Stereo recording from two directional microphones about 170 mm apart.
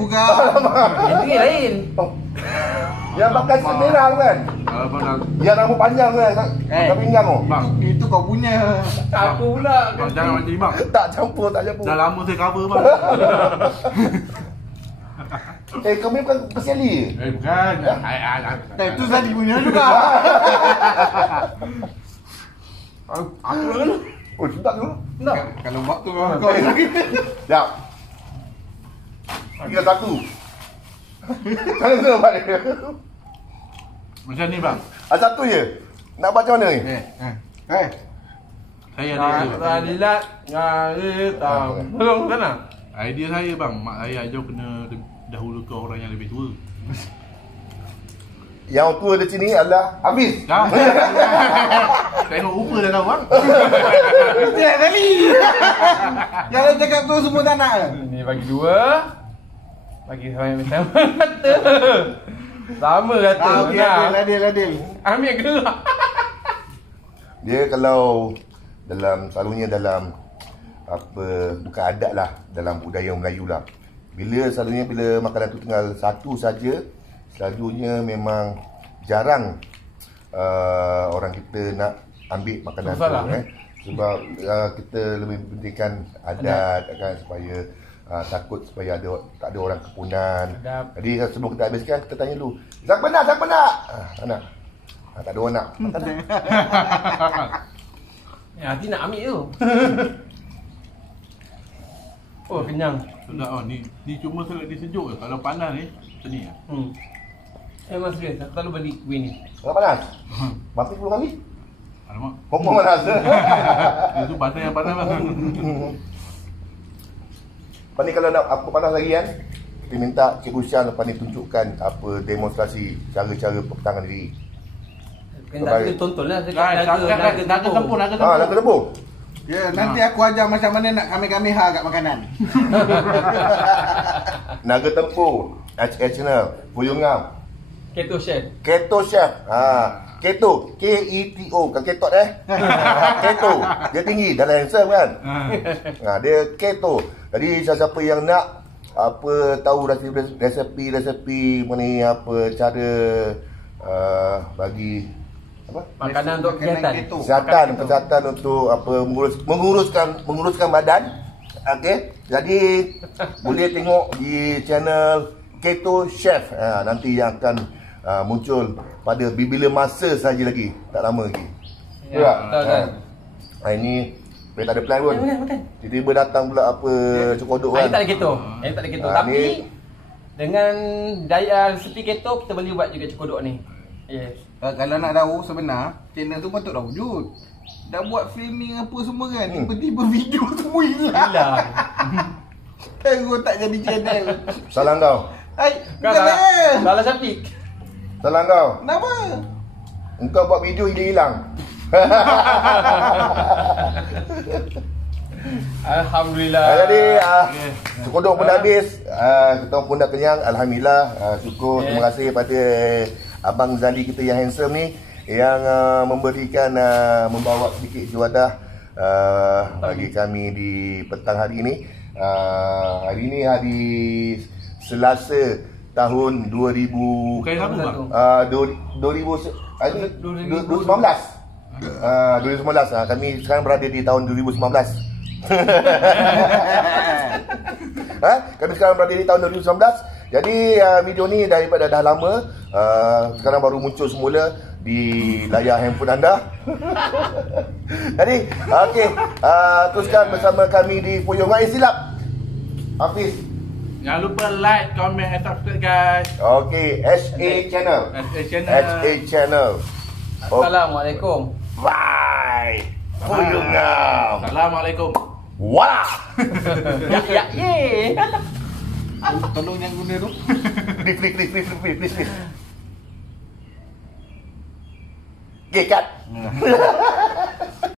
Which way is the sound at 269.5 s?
15° left (ahead or behind).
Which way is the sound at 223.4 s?
15° right (ahead or behind).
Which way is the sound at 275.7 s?
15° right (ahead or behind).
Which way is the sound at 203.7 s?
15° right (ahead or behind).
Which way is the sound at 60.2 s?
10° right (ahead or behind).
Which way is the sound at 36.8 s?
20° left (ahead or behind).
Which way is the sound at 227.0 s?
5° left (ahead or behind).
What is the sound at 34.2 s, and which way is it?
Speech, centre (ahead or behind).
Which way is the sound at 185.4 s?
15° left (ahead or behind).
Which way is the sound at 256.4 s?
20° right (ahead or behind).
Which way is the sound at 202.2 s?
Centre (ahead or behind).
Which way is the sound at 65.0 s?
10° right (ahead or behind).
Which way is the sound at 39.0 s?
Centre (ahead or behind).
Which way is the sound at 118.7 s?
15° right (ahead or behind).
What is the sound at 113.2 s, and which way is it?
Speech, 5° left (ahead or behind).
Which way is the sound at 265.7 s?
15° right (ahead or behind).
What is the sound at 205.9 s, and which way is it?
A man's voice, 10° right (ahead or behind).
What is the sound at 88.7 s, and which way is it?
Speech, 15° right (ahead or behind).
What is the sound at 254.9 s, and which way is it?
Speech, 5° left (ahead or behind).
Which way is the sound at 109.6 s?
10° right (ahead or behind).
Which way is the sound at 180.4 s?
5° right (ahead or behind).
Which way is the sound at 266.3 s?
Centre (ahead or behind).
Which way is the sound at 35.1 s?
15° right (ahead or behind).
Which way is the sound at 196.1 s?
20° left (ahead or behind).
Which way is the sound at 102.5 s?
10° right (ahead or behind).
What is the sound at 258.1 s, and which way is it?
Speech, 5° left (ahead or behind).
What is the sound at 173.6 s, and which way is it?
Speech, 20° right (ahead or behind).